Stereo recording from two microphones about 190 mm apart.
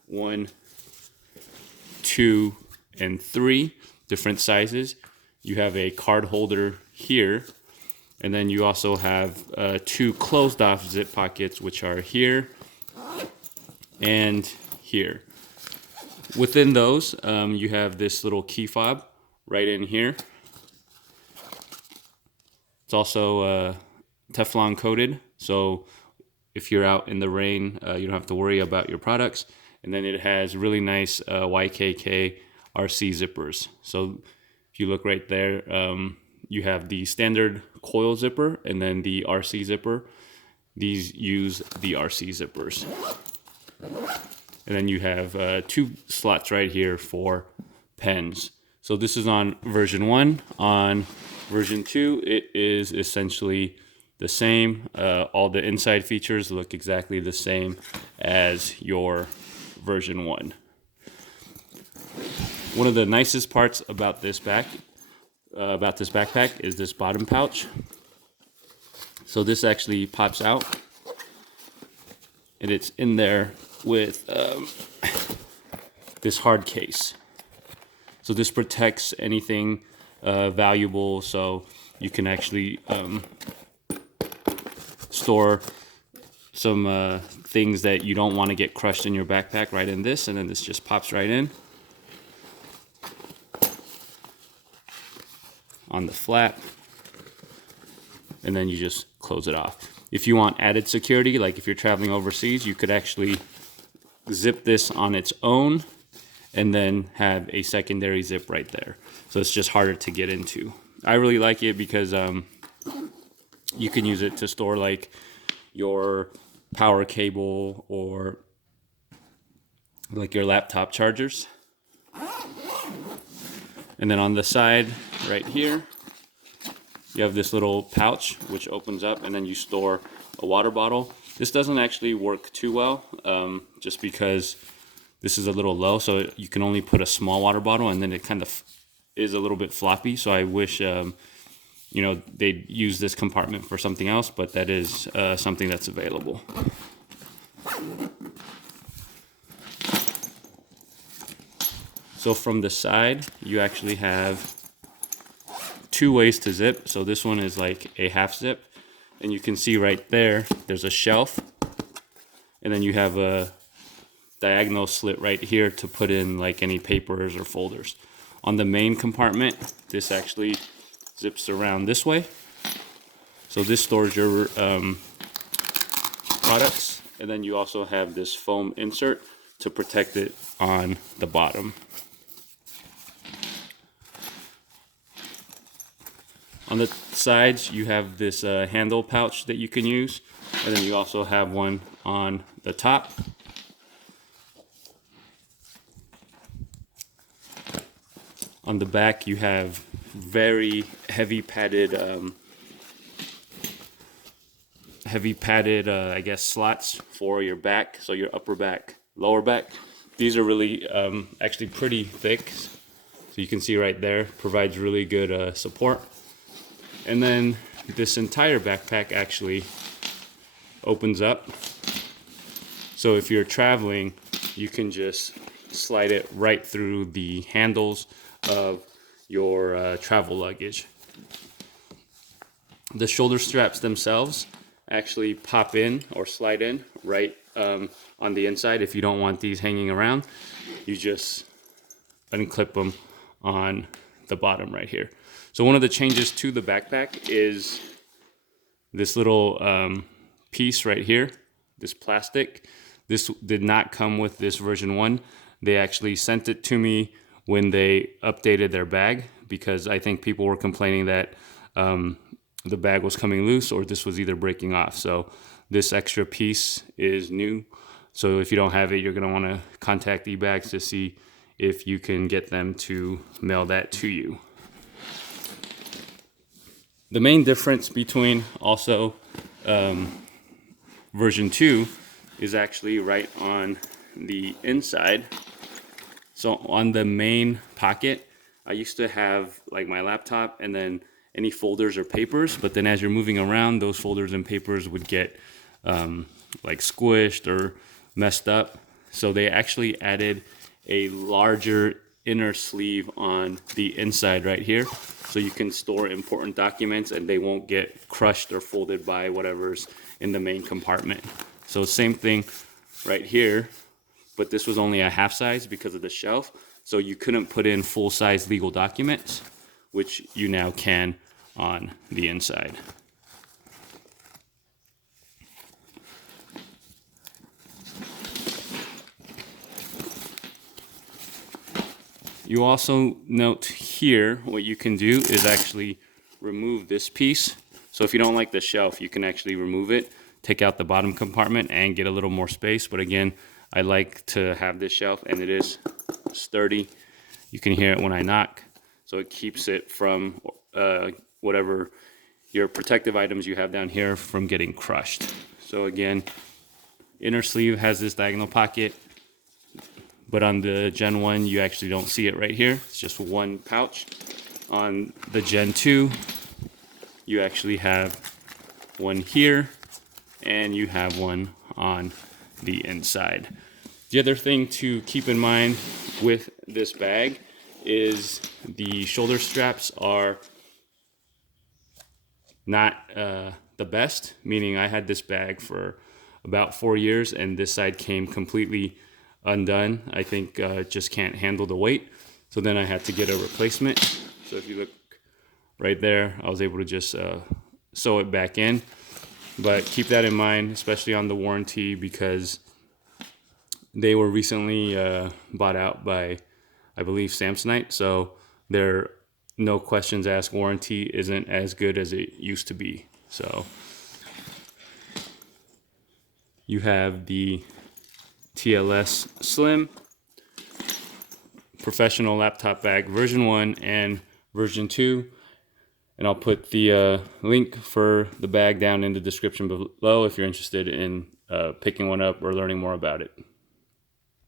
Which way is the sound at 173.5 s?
40° right (ahead or behind).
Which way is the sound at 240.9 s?
50° right (ahead or behind).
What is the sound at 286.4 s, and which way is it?
Speech, 50° right (ahead or behind).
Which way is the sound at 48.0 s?
35° right (ahead or behind).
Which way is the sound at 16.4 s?
55° right (ahead or behind).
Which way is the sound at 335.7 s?
55° right (ahead or behind).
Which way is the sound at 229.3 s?
55° right (ahead or behind).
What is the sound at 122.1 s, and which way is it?
Zipper, 10° right (ahead or behind).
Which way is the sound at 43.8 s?
10° right (ahead or behind).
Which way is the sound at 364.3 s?
60° right (ahead or behind).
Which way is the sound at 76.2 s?
25° right (ahead or behind).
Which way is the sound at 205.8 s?
45° right (ahead or behind).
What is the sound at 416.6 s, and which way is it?
Speech, 75° right (ahead or behind).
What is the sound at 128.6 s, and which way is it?
Speech, 30° right (ahead or behind).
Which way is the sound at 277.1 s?
30° right (ahead or behind).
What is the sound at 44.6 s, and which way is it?
Speech, 45° right (ahead or behind).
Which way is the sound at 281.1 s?
45° right (ahead or behind).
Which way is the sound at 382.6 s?
45° right (ahead or behind).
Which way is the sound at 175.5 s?
15° right (ahead or behind).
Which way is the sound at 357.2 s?
45° right (ahead or behind).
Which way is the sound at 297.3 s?
55° right (ahead or behind).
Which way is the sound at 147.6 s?
20° right (ahead or behind).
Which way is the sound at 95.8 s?
40° right (ahead or behind).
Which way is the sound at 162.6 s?
40° right (ahead or behind).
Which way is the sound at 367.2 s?
45° right (ahead or behind).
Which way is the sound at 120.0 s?
35° right (ahead or behind).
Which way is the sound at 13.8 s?
50° right (ahead or behind).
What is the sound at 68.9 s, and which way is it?
Speech, 25° right (ahead or behind).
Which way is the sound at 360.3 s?
45° right (ahead or behind).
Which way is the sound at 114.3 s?
30° right (ahead or behind).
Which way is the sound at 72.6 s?
35° right (ahead or behind).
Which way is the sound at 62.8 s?
30° right (ahead or behind).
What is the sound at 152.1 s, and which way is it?
Speech, 35° right (ahead or behind).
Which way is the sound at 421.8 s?
50° right (ahead or behind).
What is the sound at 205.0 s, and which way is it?
Speech, 45° right (ahead or behind).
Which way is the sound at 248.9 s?
55° right (ahead or behind).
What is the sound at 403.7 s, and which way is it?
Speech, 55° right (ahead or behind).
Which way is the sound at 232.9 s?
50° right (ahead or behind).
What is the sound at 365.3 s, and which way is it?
Speech, 60° right (ahead or behind).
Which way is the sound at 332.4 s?
55° right (ahead or behind).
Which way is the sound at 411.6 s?
50° right (ahead or behind).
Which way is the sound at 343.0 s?
45° right (ahead or behind).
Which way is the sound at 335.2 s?
15° right (ahead or behind).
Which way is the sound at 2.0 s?
45° right (ahead or behind).